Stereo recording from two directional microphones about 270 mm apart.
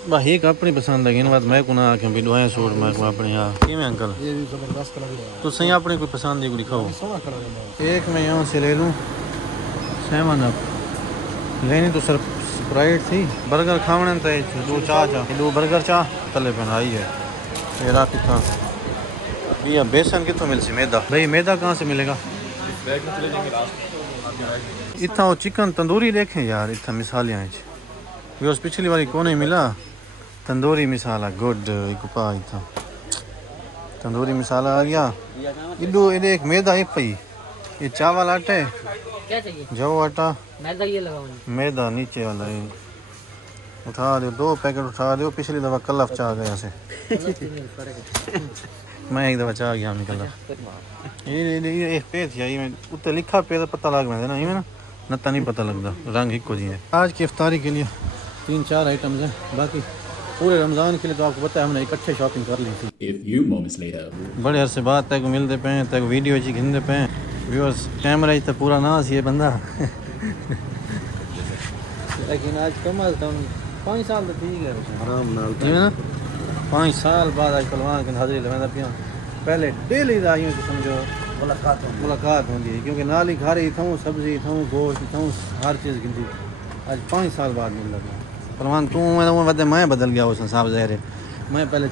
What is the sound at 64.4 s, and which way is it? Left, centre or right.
A man's voice, centre.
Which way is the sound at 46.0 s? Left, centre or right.
Centre.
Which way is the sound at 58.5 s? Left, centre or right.
Centre.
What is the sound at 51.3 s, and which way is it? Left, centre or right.
A man's voice, centre.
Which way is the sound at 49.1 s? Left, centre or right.
Centre.